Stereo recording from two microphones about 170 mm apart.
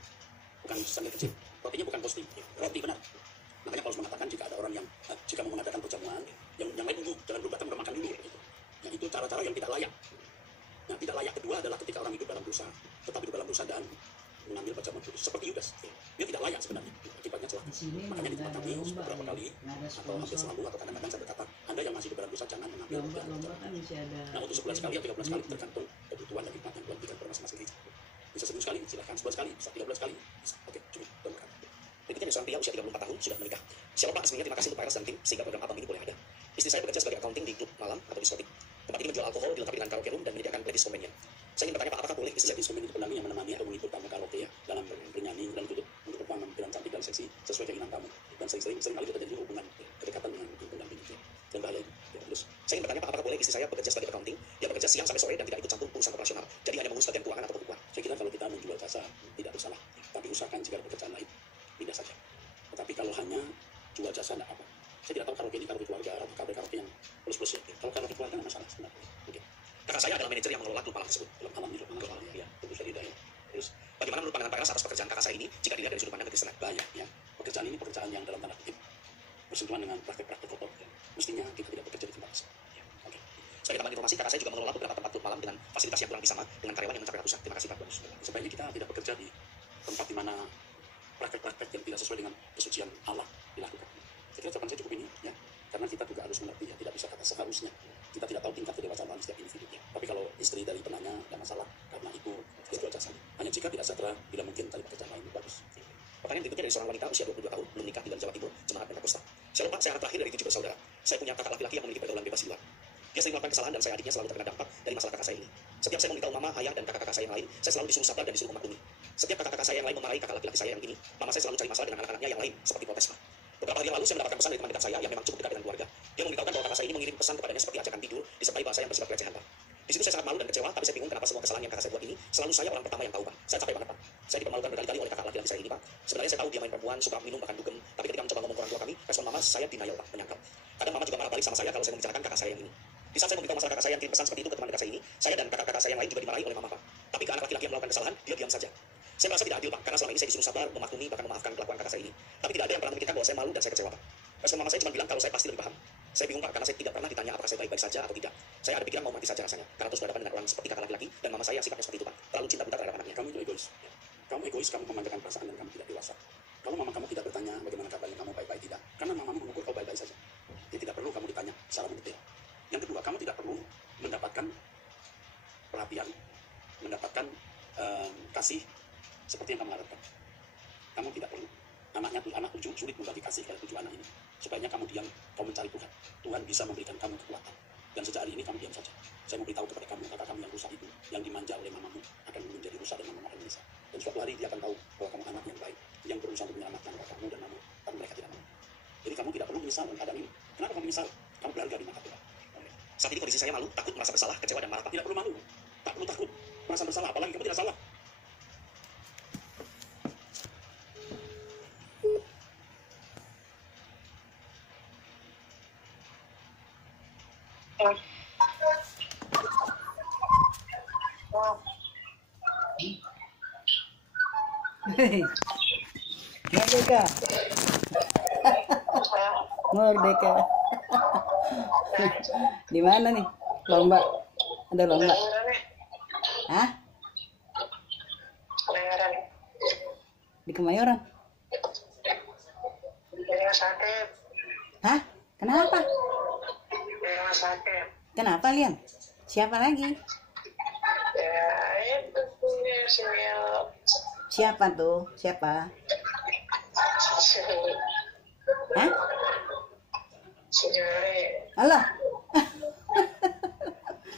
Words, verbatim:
bukan semi kecil. Rotinya bukan positif, roti benar. Makanya Paulus mengatakan jika ada orang yang uh, jika mau mengadakan perjamuan, yang yang lain tunggu, jangan dulu datang udah makan dulu. Gitu. Nah, itu cara-cara yang tidak layak. Nah, tidak layak kedua adalah ketika orang hidup dalam dosa, tetap hidup dalam dosa dan mengambil perjamuan kudus. Seperti Yudas, dia tidak layak sebenarnya. Akibatnya celaka. Makanya di tempat kami beberapa kali atau hampir selalu atau kadang-kadang saya berkata, Anda yang masih hidup dalam dosa jangan mengambil perjamuan. Nah, untuk sebulan sekali atau tiga belas kali tergantung kebutuhan dan hikmat yang Tuhan berikan kepada masing-masing gereja. Bisa seminggu sekali, silakan sebulan sekali, bisa tiga belas kali, bisa. Oke, cukup. Tuhan berkati. Berikutnya seorang pria usia tiga puluh empat tahun sudah menikah. Siapa Pak aslinya? Terima kasih untuk Pak Eras dan tim sehingga program abang ini boleh ada. Istri saya bekerja sebagai accounting di klub malam atau diskotik. Tempat ini menjual alkohol dilengkapi dengan karaoke room dan menyediakan playlist convenience. Saya ingin bertanya Pak, apakah boleh istri saya diskonven itu pendamping yang menemani atau menghibur tamu karaoke ya dalam bernyanyi dan tutup untuk penampilan cantik dan seksi sesuai keinginan tamu dan sering-sering sering kali terjadi hubungan kedekatan dengan pendamping itu dan bahaya itu. Ya, terus saya ingin bertanya Pak, apakah boleh istri saya bekerja sebagai accounting? Dia bekerja siang sampai sore dan tidak ikut campur urusan operasional. Jadi hanya mengurus bagian keuangan atau pembukuan. Saya kira kalau kita menjual jasa tidak bersalah, tapi usahakan jika ada pekerjaan lain tidak saja. Tetapi kalau hanya jual jasa tidak apa. Saya tidak tahu karaoke ini karaoke keluarga atau karaoke karaoke yang plus-plus ya. Kalau karaoke keluarga tidak masalah sebenarnya. Oke. Kakak saya adalah manajer yang mengelola klub malam tersebut. Klub malam itu, klub malam ya. Tentu saja tidak ya. Terus bagaimana menurut pandangan Pak Eras atas pekerjaan kakak saya ini jika dilihat dari sudut pandang kekristenan? Banyak ya. Pekerjaan ini pekerjaan yang dalam tanda kutip bersentuhan dengan praktek-praktek kotor. Ya. Mestinya kita tidak bekerja di tempat tersebut. Ya. Oke. Sebagai tambahan informasi, kakak saya juga mengelola beberapa tempat klub malam dengan fasilitas yang kurang lebih sama dengan karyawan yang mencapai ratusan. Terima kasih Pak Bonus. Sebaiknya kita tidak bekerja di tempat di mana praktek-praktek yang tidak sesuai dengan kesucian Allah dilakukan. Saya kira jawaban saya cukup ini ya. Karena kita juga harus mengerti ya, tidak bisa kata seharusnya. Kita tidak tahu tingkat kedewasaan setiap individu. Tapi kalau istri dari penanya tidak masalah karena itu jual jasa. Hanya jika tidak sejahtera, bila mungkin cari pekerjaan lain bagus. Pertanyaan berikutnya dari seorang wanita usia dua puluh dua tahun belum menikah tinggal di Jawa Timur, Jemaat Pentakosta. Shalom Pak, saya anak terakhir dari tujuh bersaudara. Saya punya kakak laki-laki yang memiliki pergaulan bebas di luar. Dia sering melakukan kesalahan dan saya adiknya selalu terkena dampak dari masalah kakak saya ini. Setiap saya memberitahu mama, ayah dan kakak-kakak saya yang lain, saya selalu disuruh sabar dan disuruh memaklumi. Setiap kakak-kakak saya yang lain memarahi kakak laki-laki saya yang ini, mama saya selalu cari masalah dengan anak-anaknya yang lain seperti protes. Beberapa hari yang lalu saya mendapatkan pesan dari teman dekat saya yang memang cukup dekat dengan keluarga. Dia memberitahukan bahwa kakak saya ini mengirim pesan kepadanya seperti ajakan tidur disertai bahasa yang bersifat pelecehan Pak. Di situ saya sangat malu dan kecewa, tapi saya bingung kenapa semua kesalahan yang kakak saya buat ini selalu saya orang pertama yang tahu Pak. Saya capek banget Pak. Saya dipermalukan berkali-kali oleh kakak laki-laki saya ini Pak. Sebenarnya saya tahu dia main perempuan, suka minum bahkan dugem, tapi ketika mencoba ngomong ke orang tua kami, respon mama saya denial Pak, menyangkal. Kadang mama juga marah balik sama saya kalau saya membicarakan kakak saya yang ini. Di saat saya memberitahu masalah kakak saya yang kirim pesan seperti itu ke teman dekat saya ini, saya dan kakak-kakak saya yang lain juga dimarahi oleh mama Pak. Tapi ke anak laki-laki yang melakukan kesalahan, dia diam saja. Saya merasa tidak adil Pak, karena selama ini saya disuruh sabar, memaklumi, bahkan memaafkan kelakuan kakak saya ini. Tapi tidak ada yang pernah memikirkan bahwa saya malu dan saya kecewa Pak. Respon mama saya cuma bilang kalau saya pasti lebih paham. Saya bingung Pak, karena saya tidak pernah ditanya apakah saya baik-baik saja atau tidak. Saya ada pikiran mau mati saja rasanya, karena terus berhadapan dengan orang seperti kakak laki-laki dan mama saya yang sifatnya seperti itu Pak. Terlalu cinta buta terhadap anaknya. Kamu itu egois. Kamu egois, kamu memandangkan perasaan dan kamu tidak dewasa. Kalau mama kamu tidak bertanya bagaimana kabarnya kamu baik-baik tidak, karena mamamu mengukur kau baik-baik saja. Jadi tidak perlu kamu ditanya secara mendetail. Yang kedua, kamu tidak perlu mendapatkan perhatian, mendapatkan um, kasih seperti yang kamu harapkan. Kamu tidak perlu. Anaknya tuh anak tujuh sulit mudah dikasih kepada tujuh anak ini. Sebaiknya kamu diam, kau mencari Tuhan. Tuhan bisa memberikan kamu kekuatan. Dan sejak hari ini kamu diam saja. Saya mau beritahu kepada kamu, kakak kamu yang rusak itu, yang dimanja oleh mamamu, akan menjadi rusak dan mamamu akan menyesal. Dan suatu hari dia akan tahu bahwa kamu anak yang baik, yang berusaha untuk menyelamatkan kakakmu dan mamamu, tapi mereka tidak mau. Jadi kamu tidak perlu menyesal dengan keadaan ini. Kenapa kamu menyesal? Kamu berharga di mata Tuhan. Saat ini kondisi saya malu, takut, merasa bersalah, kecewa dan marah. Tidak perlu malu, tak perlu takut, merasa bersalah, apalagi kamu tidak salah. Hei, Merdeka, Merdeka. Di mana nih? Lomba? Ada lomba? Hah? Kemayoran. Di Kemayoran? Di rumah sakit. Hah? Kenapa? Di rumah sakit. Kenapa, Lian? Siapa lagi? Ya, itu punya sinyal. Siapa tuh? Siapa? Hah? Sinyal. Allah.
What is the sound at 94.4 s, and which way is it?
Speech, 45° right (ahead or behind).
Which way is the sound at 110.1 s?
45° right (ahead or behind).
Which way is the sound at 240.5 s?
30° right (ahead or behind).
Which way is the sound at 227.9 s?
30° right (ahead or behind).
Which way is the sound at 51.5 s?
45° right (ahead or behind).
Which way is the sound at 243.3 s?
20° right (ahead or behind).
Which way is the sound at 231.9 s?
20° right (ahead or behind).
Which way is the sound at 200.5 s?
45° right (ahead or behind).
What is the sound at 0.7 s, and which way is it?
A man's voice, 45° right (ahead or behind).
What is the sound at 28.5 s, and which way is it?
Speech, 45° right (ahead or behind).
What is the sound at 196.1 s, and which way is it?
Speech, 45° right (ahead or behind).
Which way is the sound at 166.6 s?
45° right (ahead or behind).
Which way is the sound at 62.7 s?
45° right (ahead or behind).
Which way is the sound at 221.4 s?
15° right (ahead or behind).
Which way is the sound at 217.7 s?
45° right (ahead or behind).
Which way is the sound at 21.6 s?
40° right (ahead or behind).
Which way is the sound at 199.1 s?
45° right (ahead or behind).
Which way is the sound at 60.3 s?
45° right (ahead or behind).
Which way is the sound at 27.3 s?
90° right.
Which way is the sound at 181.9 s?
40° right (ahead or behind).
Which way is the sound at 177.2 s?
45° right (ahead or behind).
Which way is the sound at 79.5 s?
45° right (ahead or behind).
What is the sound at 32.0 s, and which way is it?
Speech, 45° right (ahead or behind).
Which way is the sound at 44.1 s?
40° right (ahead or behind).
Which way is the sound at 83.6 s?
45° right (ahead or behind).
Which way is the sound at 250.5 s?
20° right (ahead or behind).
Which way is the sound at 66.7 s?
45° right (ahead or behind).